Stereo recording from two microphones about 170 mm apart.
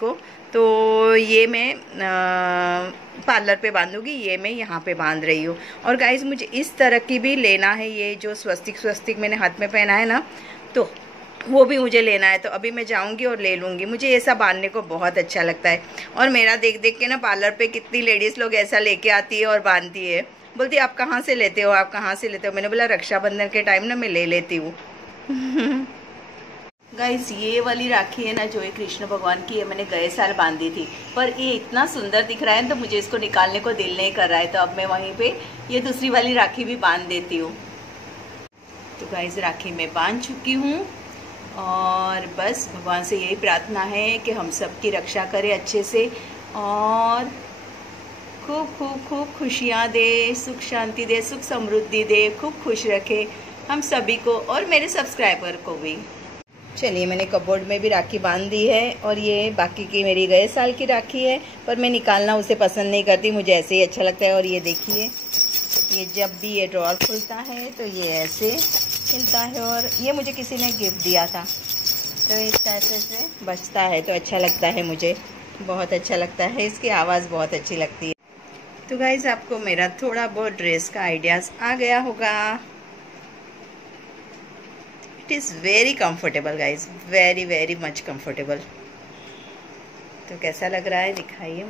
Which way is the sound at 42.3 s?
Centre (ahead or behind).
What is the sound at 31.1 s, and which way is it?
A woman's voice, centre (ahead or behind).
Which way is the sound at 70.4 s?
5° left (ahead or behind).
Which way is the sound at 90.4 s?
10° left (ahead or behind).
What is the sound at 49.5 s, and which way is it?
A woman's voice, centre (ahead or behind).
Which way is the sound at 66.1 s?
5° right (ahead or behind).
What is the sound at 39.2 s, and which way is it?
A woman's voice, centre (ahead or behind).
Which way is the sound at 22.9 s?
Centre (ahead or behind).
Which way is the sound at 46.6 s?
5° left (ahead or behind).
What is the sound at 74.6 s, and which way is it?
Speech, 10° right (ahead or behind).